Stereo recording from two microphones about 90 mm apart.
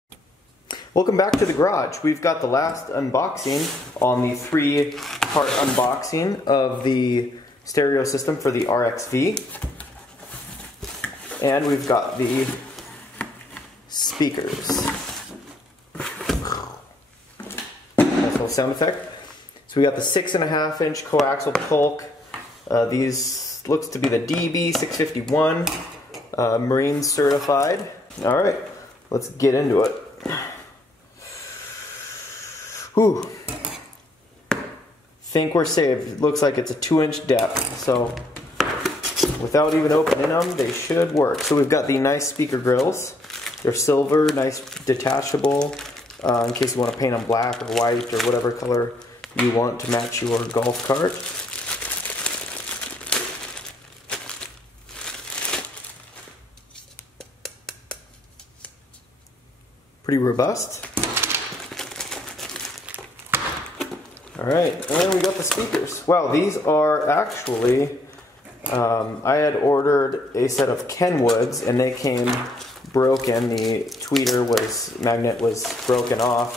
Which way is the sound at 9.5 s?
15° left (ahead or behind).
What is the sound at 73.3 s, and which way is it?
Speech, centre (ahead or behind).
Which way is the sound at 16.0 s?
5° left (ahead or behind).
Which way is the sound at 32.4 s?
35° left (ahead or behind).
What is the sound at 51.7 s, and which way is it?
Crumpling, 15° left (ahead or behind).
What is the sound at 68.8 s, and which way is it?
Speech, 35° left (ahead or behind).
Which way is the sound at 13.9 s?
50° left (ahead or behind).